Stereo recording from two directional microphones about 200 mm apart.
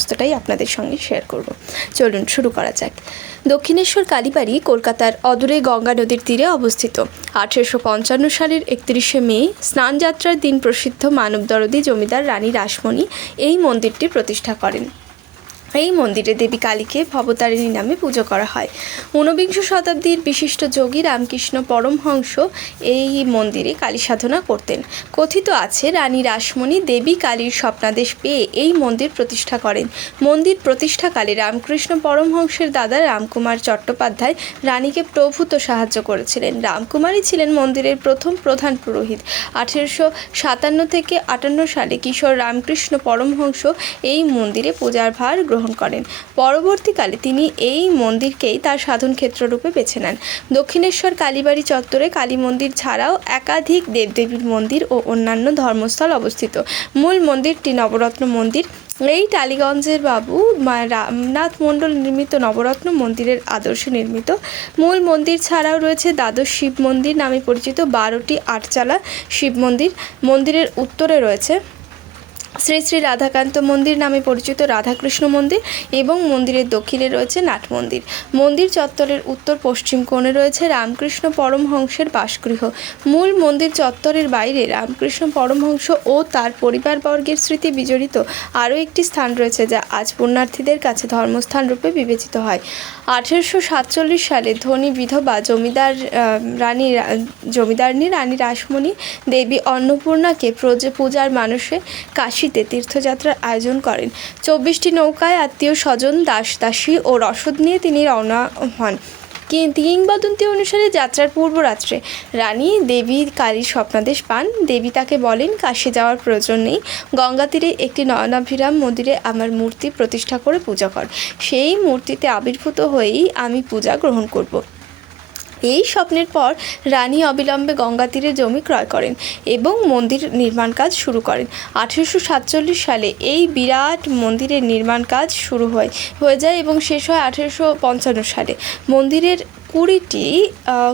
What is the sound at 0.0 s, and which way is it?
Speech, 15° right (ahead or behind).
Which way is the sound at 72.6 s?
10° right (ahead or behind).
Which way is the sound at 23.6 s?
10° right (ahead or behind).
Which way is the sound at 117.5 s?
5° right (ahead or behind).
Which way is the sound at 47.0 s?
5° right (ahead or behind).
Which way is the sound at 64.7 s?
5° right (ahead or behind).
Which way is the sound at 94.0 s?
10° right (ahead or behind).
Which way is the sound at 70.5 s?
10° right (ahead or behind).